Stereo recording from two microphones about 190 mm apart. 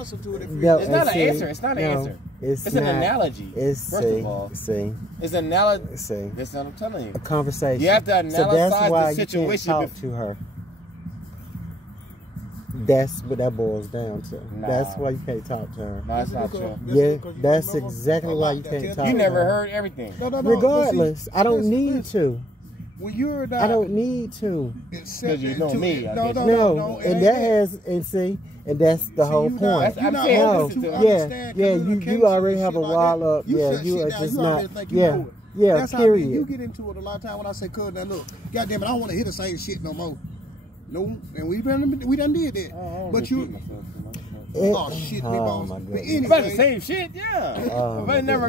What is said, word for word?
It's not an answer. It's not an no, answer. It's, it's not, an analogy. It's first see, of all, see, it's an analogy. See, that's what I'm telling you. A conversation. You have to analyze so that's why the situation. You can't talk to her. That's what that boils down to. Nah. That's why you can't talk to her. No, that's not true. Yeah, that's exactly why you can't talk to her. You never heard everything. No, no, no. Regardless, I don't need to. When you're not, I don't need to. Because you know me. I no, no, no, no, and that has, and see, and that's the whole point. I'm saying, no, yeah, yeah, you you already have a wall up. Yeah, you are just not. Yeah, yeah. That's period. How you get into it a lot of time when I say, "Cuz, now look, goddamn it, I don't want to hear the same shit no more." No, and we done we done did that. Oh, but you, myself, you know? Oh shit, oh, me balls. But anyway, about the same shit, yeah. Oh, but never.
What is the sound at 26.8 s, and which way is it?
Speech, 50° left (ahead or behind).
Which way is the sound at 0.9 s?
60° left (ahead or behind).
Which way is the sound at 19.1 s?
65° left (ahead or behind).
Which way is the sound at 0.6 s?
40° left (ahead or behind).